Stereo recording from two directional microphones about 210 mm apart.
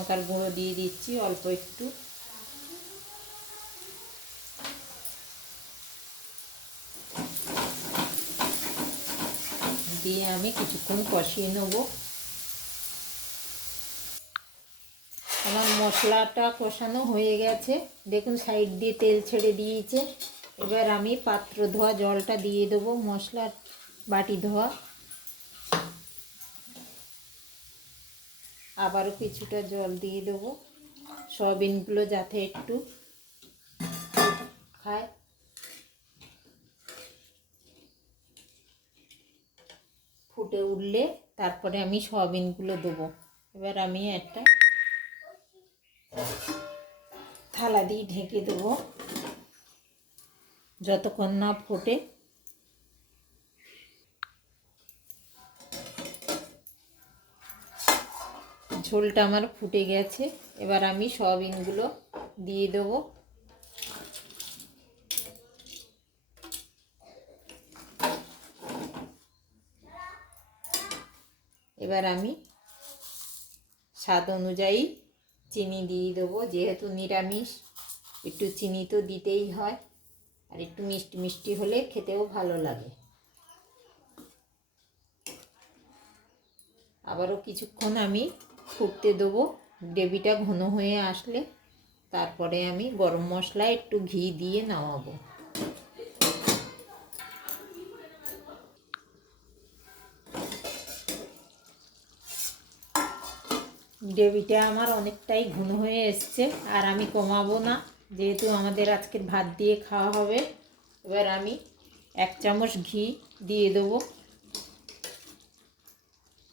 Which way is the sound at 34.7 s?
45° right (ahead or behind).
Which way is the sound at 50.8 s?
35° right (ahead or behind).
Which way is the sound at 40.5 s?
40° right (ahead or behind).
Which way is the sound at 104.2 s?
45° right (ahead or behind).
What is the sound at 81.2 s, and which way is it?
A woman's voice, 45° right (ahead or behind).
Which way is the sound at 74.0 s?
45° right (ahead or behind).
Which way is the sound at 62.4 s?
40° right (ahead or behind).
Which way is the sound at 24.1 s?
40° right (ahead or behind).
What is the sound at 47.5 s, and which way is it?
Speech, 35° right (ahead or behind).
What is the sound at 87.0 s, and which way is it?
A woman's voice, 45° right (ahead or behind).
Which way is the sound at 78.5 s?
45° right (ahead or behind).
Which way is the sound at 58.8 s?
40° right (ahead or behind).